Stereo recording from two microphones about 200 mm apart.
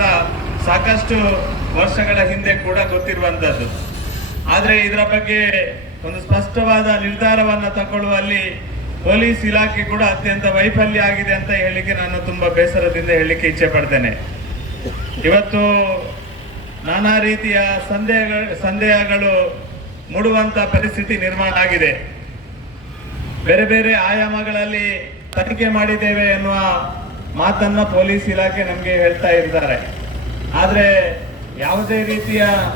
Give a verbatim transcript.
ಸಾಕಷ್ಟು ವರ್ಷಗಳ ಹಿಂದೆ ಕೂಡ ಗೊತ್ತಿರುವಂತದ್ದು. ಆದರೆ ಇದರ ಬಗ್ಗೆ ಒಂದು ಸ್ಪಷ್ಟವಾದ ನಿರ್ಧಾರವನ್ನು ತಗೊಳ್ಳುವಲ್ಲಿ ಪೊಲೀಸ್ ಇಲಾಖೆ ಕೂಡ ಅತ್ಯಂತ ವೈಫಲ್ಯ ಆಗಿದೆ ಅಂತ ಹೇಳಿಕೆ ನಾನು ತುಂಬಾ ಬೇಸರದಿಂದ ಹೇಳಲಿಕ್ಕೆ ಇಚ್ಛೆ ಪಡ್ತೇನೆ. ಇವತ್ತು ನಾನಾ ರೀತಿಯ ಸಂದೇಹಗಳು ಸಂದೇಹಗಳು ಮೂಡುವಂತ ಪರಿಸ್ಥಿತಿ ನಿರ್ಮಾಣ ಆಗಿದೆ. ಬೇರೆ ಬೇರೆ ಆಯಾಮಗಳಲ್ಲಿ ತನಿಖೆ ಮಾಡಿದ್ದೇವೆ ಎನ್ನುವ ಮಾತನ್ನ ಪೊಲೀಸ್ ಇಲಾಖೆ ನಮಗೆ ಹೇಳ್ತಾ ಇದ್ದಾರೆ. ಆದರೆ ಯಾವುದೇ ರೀತಿಯ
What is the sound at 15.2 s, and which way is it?
A man's voice, 45° right (ahead or behind).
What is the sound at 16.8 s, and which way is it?
A man's voice, 45° right (ahead or behind).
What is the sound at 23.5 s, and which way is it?
A man's voice, 45° right (ahead or behind).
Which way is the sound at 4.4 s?
45° right (ahead or behind).